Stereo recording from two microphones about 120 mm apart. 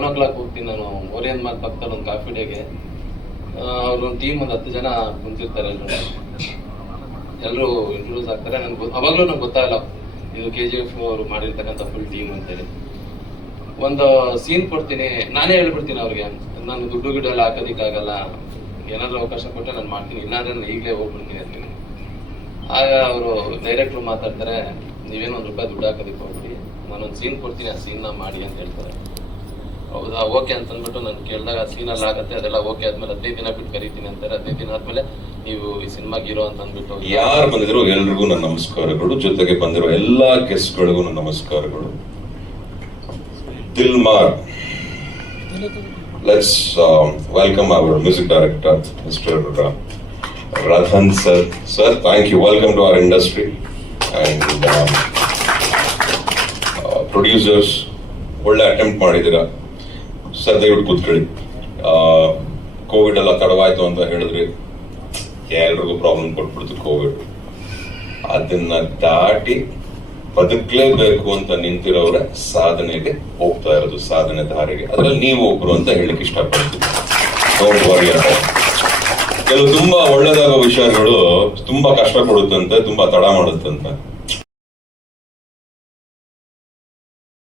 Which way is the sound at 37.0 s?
55° left (ahead or behind).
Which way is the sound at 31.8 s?
45° left (ahead or behind).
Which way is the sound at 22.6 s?
35° left (ahead or behind).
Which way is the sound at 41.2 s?
55° left (ahead or behind).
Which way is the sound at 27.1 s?
40° left (ahead or behind).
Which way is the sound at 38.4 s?
55° left (ahead or behind).